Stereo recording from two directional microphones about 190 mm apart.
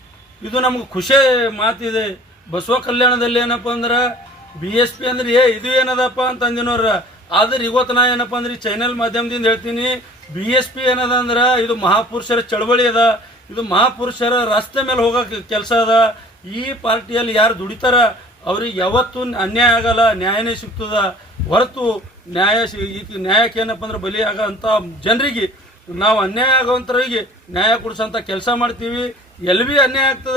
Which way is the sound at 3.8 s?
25° left (ahead or behind).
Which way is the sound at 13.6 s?
25° left (ahead or behind).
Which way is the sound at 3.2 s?
Centre (ahead or behind).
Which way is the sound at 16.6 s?
25° left (ahead or behind).